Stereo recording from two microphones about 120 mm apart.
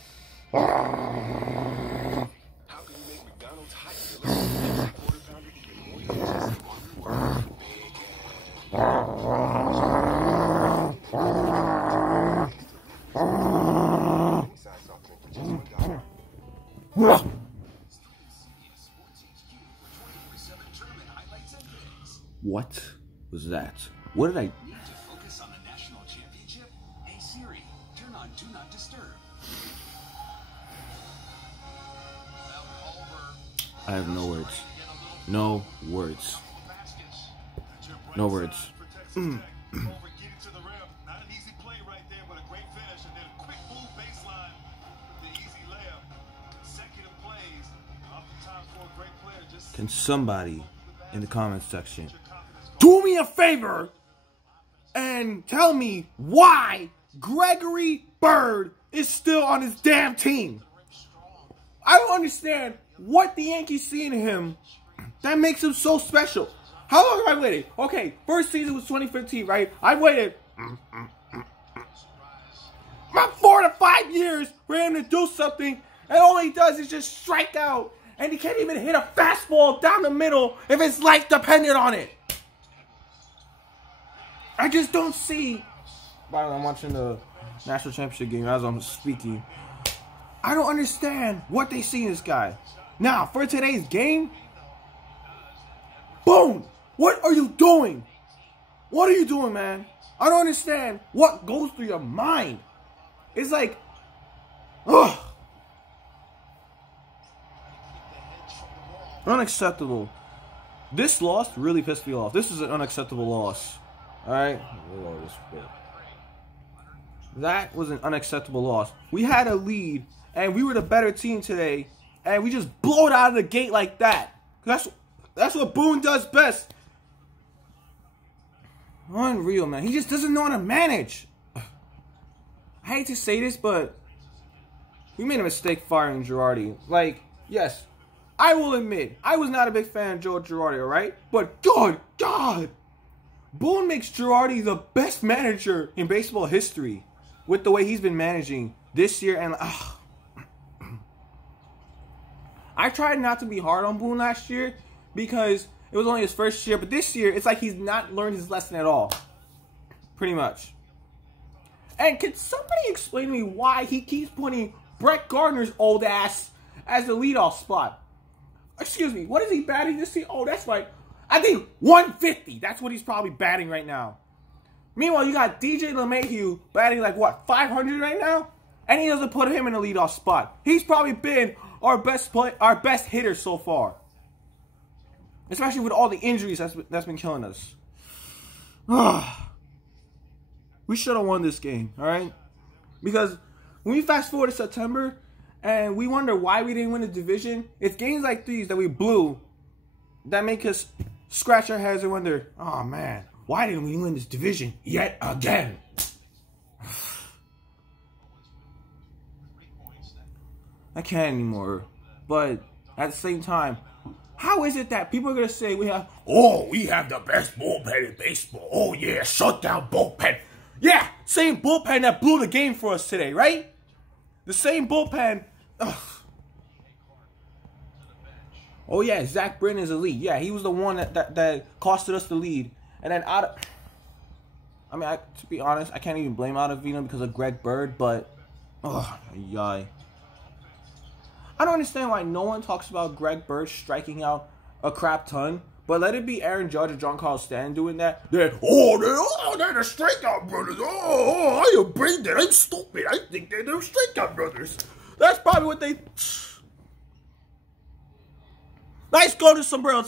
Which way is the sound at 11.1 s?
15° left (ahead or behind).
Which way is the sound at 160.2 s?
5° left (ahead or behind).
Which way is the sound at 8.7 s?
5° left (ahead or behind).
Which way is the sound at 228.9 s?
10° left (ahead or behind).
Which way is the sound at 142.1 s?
5° left (ahead or behind).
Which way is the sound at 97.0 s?
20° left (ahead or behind).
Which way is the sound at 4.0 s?
5° left (ahead or behind).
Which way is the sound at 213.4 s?
15° left (ahead or behind).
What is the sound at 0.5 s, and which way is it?
Snoring, 10° left (ahead or behind).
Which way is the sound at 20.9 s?
35° right (ahead or behind).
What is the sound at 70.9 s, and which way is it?
Pig, 5° left (ahead or behind).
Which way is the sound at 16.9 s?
30° left (ahead or behind).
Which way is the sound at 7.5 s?
45° right (ahead or behind).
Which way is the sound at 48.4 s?
30° right (ahead or behind).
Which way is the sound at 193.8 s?
5° left (ahead or behind).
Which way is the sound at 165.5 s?
25° left (ahead or behind).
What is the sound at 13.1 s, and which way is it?
Growling, 20° left (ahead or behind).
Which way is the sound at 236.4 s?
10° left (ahead or behind).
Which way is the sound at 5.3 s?
15° right (ahead or behind).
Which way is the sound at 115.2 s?
35° right (ahead or behind).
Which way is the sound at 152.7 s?
15° left (ahead or behind).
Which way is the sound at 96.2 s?
20° left (ahead or behind).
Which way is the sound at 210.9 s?
15° left (ahead or behind).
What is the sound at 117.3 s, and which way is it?
A man's voice, 5° left (ahead or behind).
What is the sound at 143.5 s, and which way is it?
A man's voice, 10° left (ahead or behind).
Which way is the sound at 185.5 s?
15° left (ahead or behind).